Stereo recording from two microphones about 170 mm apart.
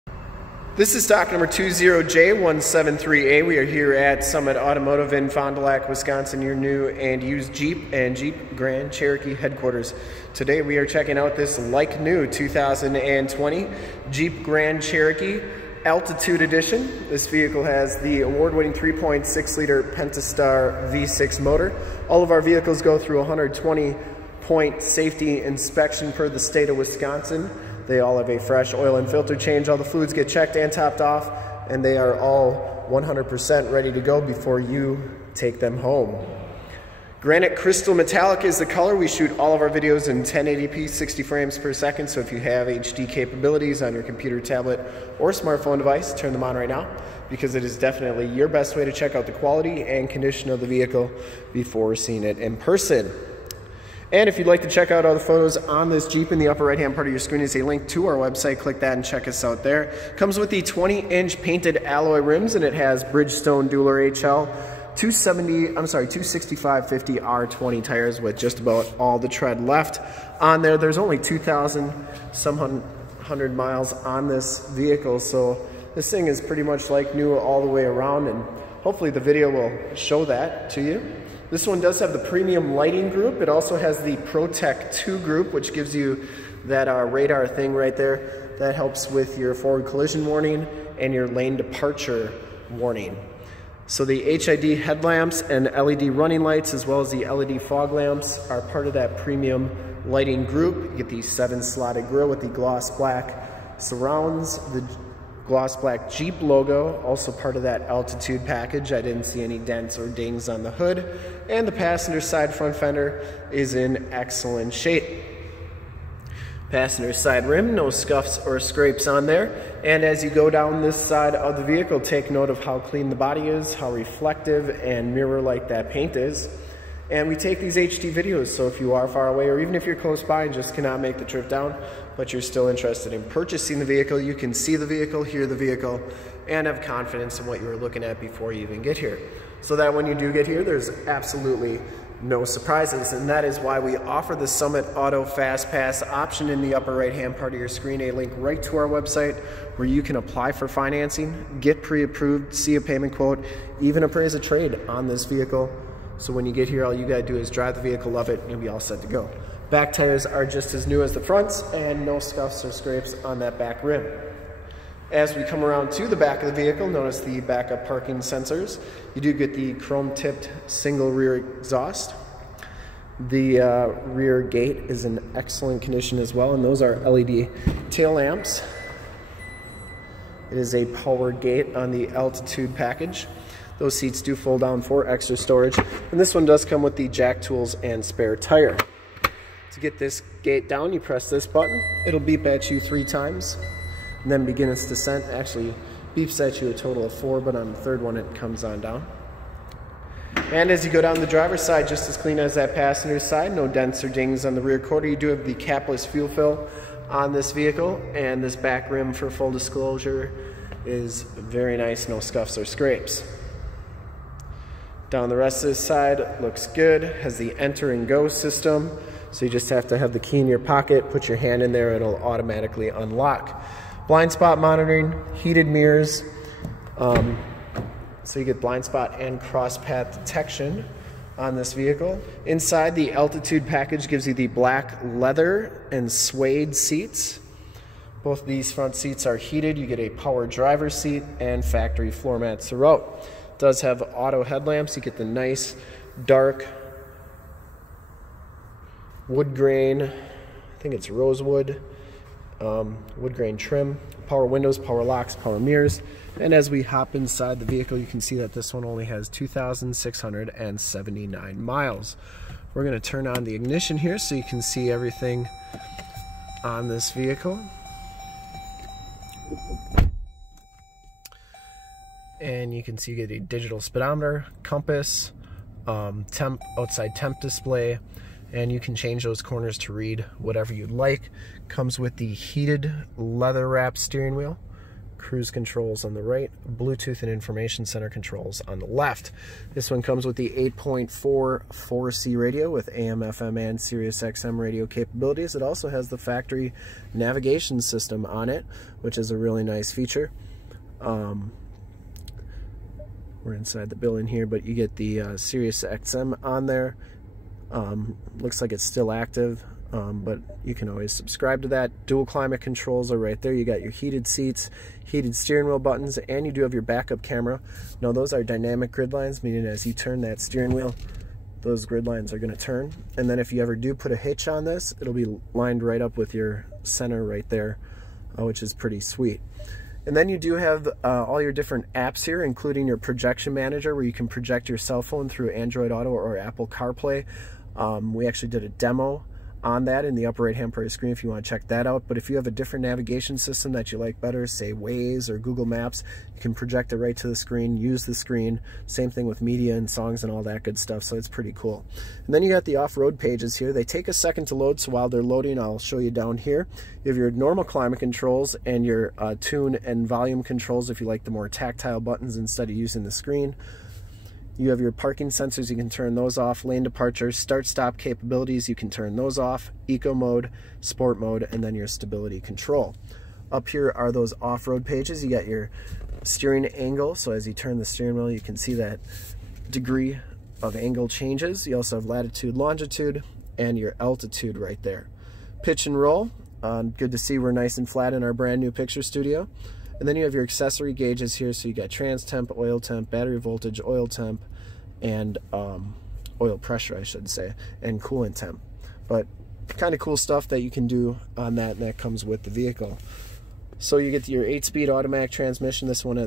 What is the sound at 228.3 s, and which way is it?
Speech, 10° right (ahead or behind).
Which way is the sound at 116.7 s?
5° right (ahead or behind).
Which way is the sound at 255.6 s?
55° right (ahead or behind).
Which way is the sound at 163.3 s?
10° right (ahead or behind).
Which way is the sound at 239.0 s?
Centre (ahead or behind).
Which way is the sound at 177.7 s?
35° right (ahead or behind).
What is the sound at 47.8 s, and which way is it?
Speech, 5° right (ahead or behind).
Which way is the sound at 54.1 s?
5° right (ahead or behind).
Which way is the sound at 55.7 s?
35° right (ahead or behind).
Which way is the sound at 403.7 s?
25° right (ahead or behind).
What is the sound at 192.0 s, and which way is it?
Speech, 40° right (ahead or behind).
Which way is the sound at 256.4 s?
80° right.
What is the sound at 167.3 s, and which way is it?
A man's voice, 5° right (ahead or behind).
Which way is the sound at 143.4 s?
5° right (ahead or behind).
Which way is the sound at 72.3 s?
10° right (ahead or behind).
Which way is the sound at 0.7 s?
Centre (ahead or behind).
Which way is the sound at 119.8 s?
5° right (ahead or behind).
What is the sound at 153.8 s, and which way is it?
A man's voice, 20° right (ahead or behind).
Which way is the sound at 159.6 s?
30° right (ahead or behind).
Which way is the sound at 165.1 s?
5° right (ahead or behind).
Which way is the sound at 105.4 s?
5° right (ahead or behind).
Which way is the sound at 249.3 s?
Centre (ahead or behind).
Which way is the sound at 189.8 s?
Centre (ahead or behind).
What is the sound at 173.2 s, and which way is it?
Speech, 10° right (ahead or behind).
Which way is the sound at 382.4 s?
25° right (ahead or behind).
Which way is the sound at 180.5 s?
20° right (ahead or behind).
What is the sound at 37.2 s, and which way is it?
A man's voice, 5° left (ahead or behind).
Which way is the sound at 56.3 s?
15° right (ahead or behind).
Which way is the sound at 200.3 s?
10° left (ahead or behind).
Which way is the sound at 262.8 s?
10° left (ahead or behind).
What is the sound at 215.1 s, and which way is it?
A man's voice, centre (ahead or behind).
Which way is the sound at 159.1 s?
20° right (ahead or behind).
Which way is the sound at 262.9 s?
Centre (ahead or behind).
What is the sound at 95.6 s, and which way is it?
A man's voice, 10° left (ahead or behind).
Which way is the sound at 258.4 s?
25° right (ahead or behind).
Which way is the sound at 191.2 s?
10° right (ahead or behind).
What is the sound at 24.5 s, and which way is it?
A man's voice, 10° left (ahead or behind).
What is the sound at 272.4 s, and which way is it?
Speech, 10° right (ahead or behind).